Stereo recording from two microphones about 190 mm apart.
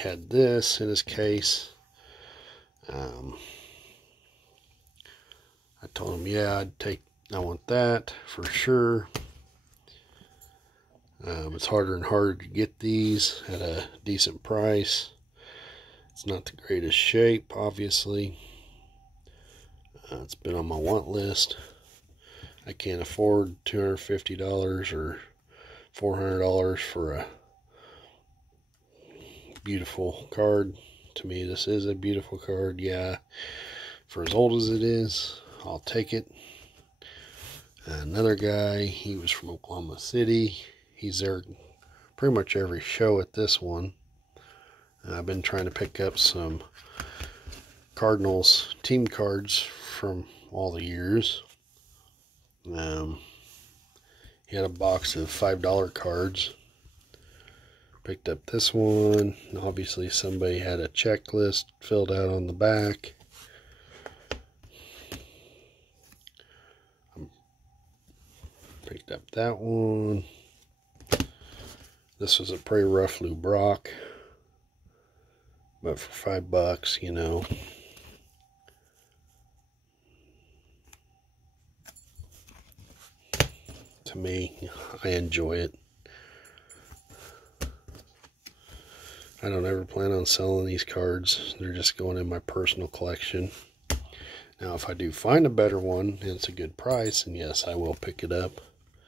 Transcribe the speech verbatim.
had this in his case. Um, I told him, yeah, I'd take, I want that for sure. Um, it's harder and harder to get these at a decent price. It's not the greatest shape, obviously. Uh, it's been on my want list. I can't afford two hundred fifty dollars or four hundred dollars for a beautiful card. To me, this is a beautiful card. Yeah, for as old as it is, I'll take it. Another guy, he was from Oklahoma City. He's there pretty much every show at this one. Uh, I've been trying to pick up some Cardinals team cards from all the years. Um, he had a box of five dollar cards. Picked up this one. Obviously somebody had a checklist filled out on the back. Picked up that one. This was a pretty rough Lou Brock, but for five bucks, you know. To me, I enjoy it. I don't ever plan on selling these cards. They're just going in my personal collection. Now, if I do find a better one and it's a good price, and yes, I will pick it up.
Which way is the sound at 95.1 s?
25° left (ahead or behind).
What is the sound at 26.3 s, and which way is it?
Speech, centre (ahead or behind).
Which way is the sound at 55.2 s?
Centre (ahead or behind).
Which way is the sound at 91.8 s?
30° left (ahead or behind).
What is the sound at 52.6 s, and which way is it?
Speech, 25° left (ahead or behind).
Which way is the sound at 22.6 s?
Centre (ahead or behind).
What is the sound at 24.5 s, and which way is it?
Speech, centre (ahead or behind).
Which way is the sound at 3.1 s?
20° left (ahead or behind).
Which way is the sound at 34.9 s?
25° left (ahead or behind).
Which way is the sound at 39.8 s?
Centre (ahead or behind).